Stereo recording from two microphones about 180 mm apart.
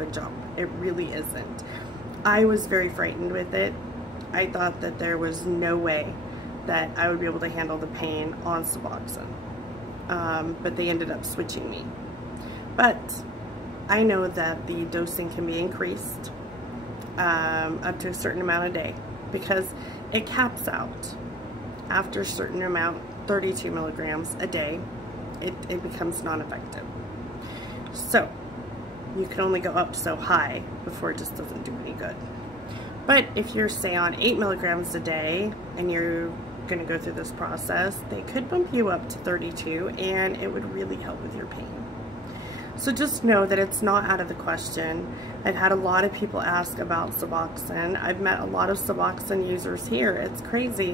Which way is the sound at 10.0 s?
20° right (ahead or behind).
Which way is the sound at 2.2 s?
20° right (ahead or behind).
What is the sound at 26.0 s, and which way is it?
Speech, 20° right (ahead or behind).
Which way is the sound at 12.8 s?
20° right (ahead or behind).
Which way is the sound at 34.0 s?
20° right (ahead or behind).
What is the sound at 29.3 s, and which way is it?
Speech, 20° right (ahead or behind).